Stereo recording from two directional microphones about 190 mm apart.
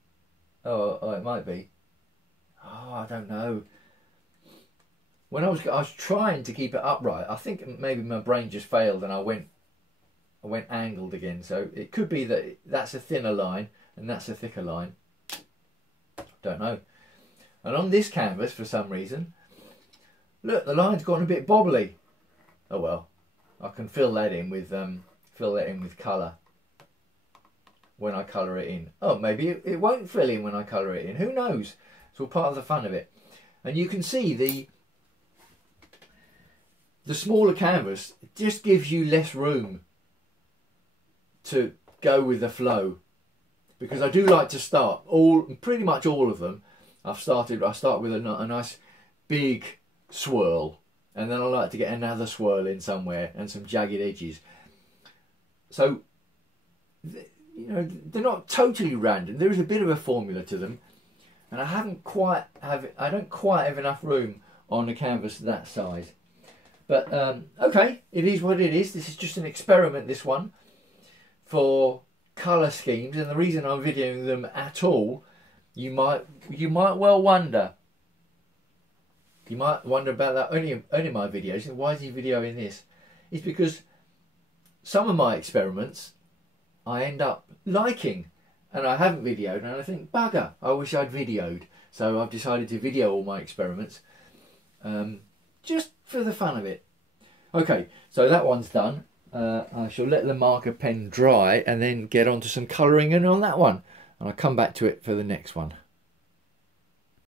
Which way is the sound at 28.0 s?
15° right (ahead or behind).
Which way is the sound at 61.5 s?
15° right (ahead or behind).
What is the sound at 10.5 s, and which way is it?
Speech, 15° right (ahead or behind).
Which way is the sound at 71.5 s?
20° right (ahead or behind).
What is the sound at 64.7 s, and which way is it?
Speech, 30° right (ahead or behind).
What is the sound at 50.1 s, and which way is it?
Speech, 20° right (ahead or behind).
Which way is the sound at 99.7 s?
45° right (ahead or behind).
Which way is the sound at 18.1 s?
15° right (ahead or behind).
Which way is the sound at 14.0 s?
15° right (ahead or behind).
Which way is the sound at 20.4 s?
15° right (ahead or behind).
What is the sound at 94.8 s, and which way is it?
Speech, 20° right (ahead or behind).